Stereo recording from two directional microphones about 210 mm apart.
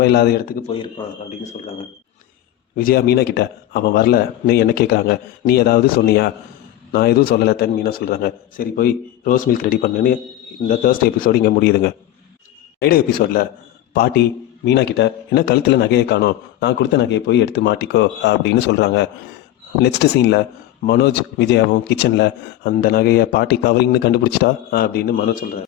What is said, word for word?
இல்லாத இடத்துக்கு போயிருப்பான் அப்படின்னு சொல்கிறாங்க. விஜயா மீனா கிட்ட அவன் வரல நீ என்ன கேட்குறாங்க, நீ ஏதாவது சொன்னியா? நான் எதுவும் சொல்லலை தன் மீனா சொல்கிறாங்க. சரி போய் ரோஸ் மில்க் ரெடி பண்ணுன்னு இந்த தேர்ஸ்டே எபிசோடு இங்கே முடியுதுங்க. ஃப்ரைடே எபிசோடில் பாட்டி மீனா கிட்ட என்ன கழுத்தில் நகையை காணோம், நான் கொடுத்த நகையை போய் எடுத்து மாட்டிக்கோ அப்படின்னு சொல்கிறாங்க. நெக்ஸ்ட் சீனில் மனோஜ் விஜயாவும் கிச்சனில் அந்த நகையை பாட்டி கவரிங்னு கண்டுபிடிச்சிட்டா அப்படின்னு மனோஜ் சொல்கிறார்.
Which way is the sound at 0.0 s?
50° left (ahead or behind).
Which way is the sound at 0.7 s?
20° left (ahead or behind).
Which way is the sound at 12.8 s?
45° left (ahead or behind).